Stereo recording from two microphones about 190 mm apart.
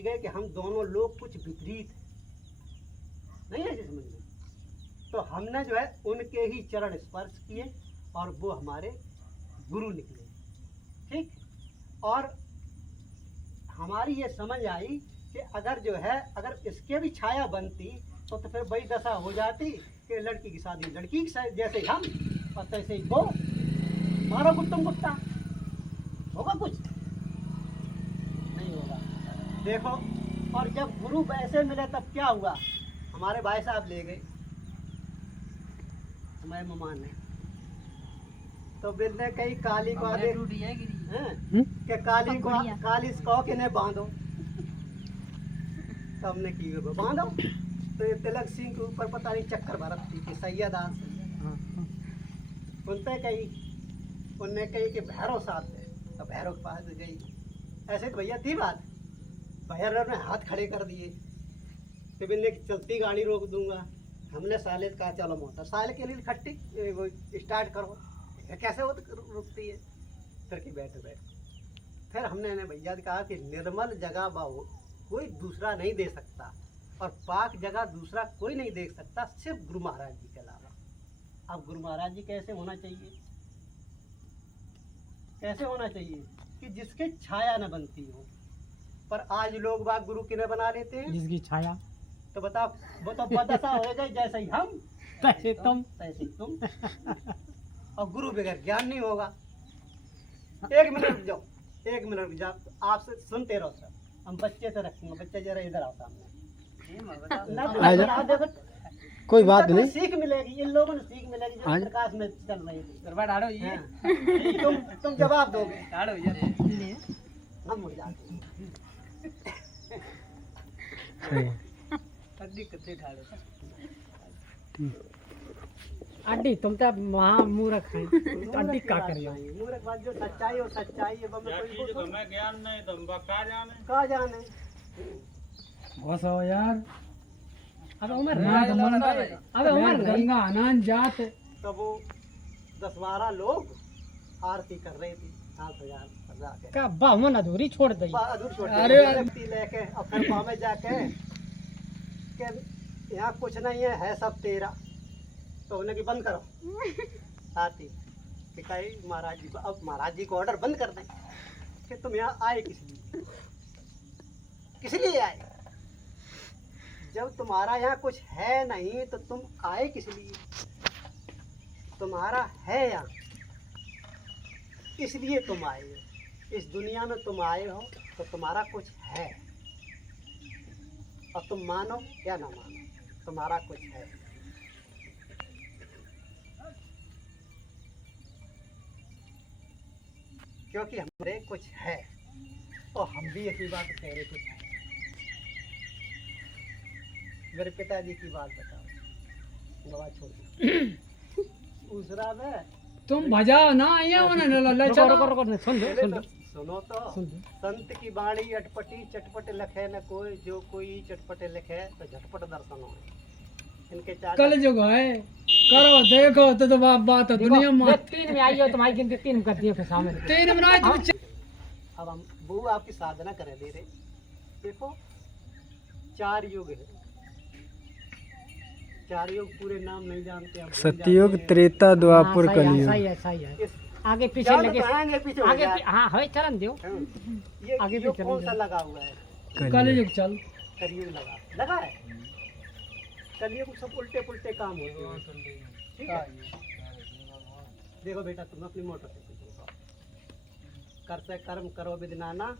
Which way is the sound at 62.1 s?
40° right (ahead or behind).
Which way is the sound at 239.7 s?
55° left (ahead or behind).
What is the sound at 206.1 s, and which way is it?
Music, 10° right (ahead or behind).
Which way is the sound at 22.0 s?
25° left (ahead or behind).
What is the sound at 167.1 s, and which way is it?
A woman's voice, 15° right (ahead or behind).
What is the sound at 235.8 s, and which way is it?
Speech, 65° left (ahead or behind).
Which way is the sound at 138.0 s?
55° left (ahead or behind).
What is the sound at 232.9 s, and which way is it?
A woman's voice, 65° left (ahead or behind).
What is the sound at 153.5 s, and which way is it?
Speech, 15° right (ahead or behind).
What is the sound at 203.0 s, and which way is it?
Speech, 55° left (ahead or behind).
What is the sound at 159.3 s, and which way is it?
Speech, 5° right (ahead or behind).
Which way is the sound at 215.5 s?
35° left (ahead or behind).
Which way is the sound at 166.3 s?
10° left (ahead or behind).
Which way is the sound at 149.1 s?
15° right (ahead or behind).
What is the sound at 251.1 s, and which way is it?
Speech, 10° right (ahead or behind).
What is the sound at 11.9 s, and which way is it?
Speech, 10° right (ahead or behind).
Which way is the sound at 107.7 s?
25° left (ahead or behind).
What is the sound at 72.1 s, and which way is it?
Speech, 15° right (ahead or behind).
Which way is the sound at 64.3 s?
50° right (ahead or behind).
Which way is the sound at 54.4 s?
15° right (ahead or behind).